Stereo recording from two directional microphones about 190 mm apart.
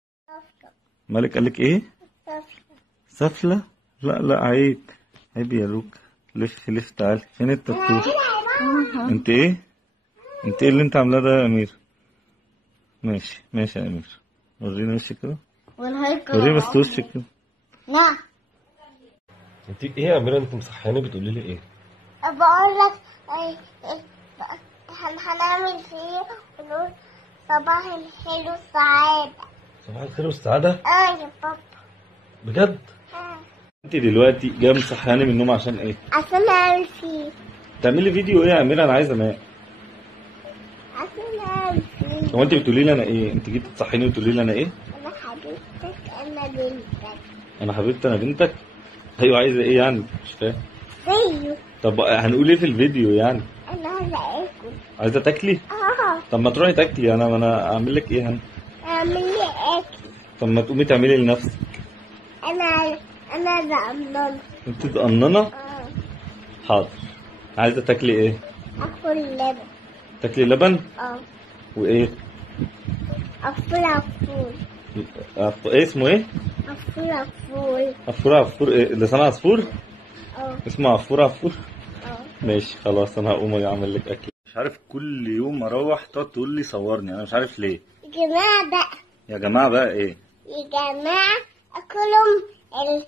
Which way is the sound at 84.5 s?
10° left (ahead or behind).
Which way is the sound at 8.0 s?
30° left (ahead or behind).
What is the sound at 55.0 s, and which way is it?
A man's voice, 5° left (ahead or behind).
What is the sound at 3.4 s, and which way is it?
Speech, 10° left (ahead or behind).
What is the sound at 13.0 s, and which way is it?
Speech, centre (ahead or behind).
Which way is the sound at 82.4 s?
Centre (ahead or behind).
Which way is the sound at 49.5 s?
5° left (ahead or behind).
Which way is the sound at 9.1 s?
10° left (ahead or behind).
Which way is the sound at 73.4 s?
10° left (ahead or behind).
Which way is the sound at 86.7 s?
Centre (ahead or behind).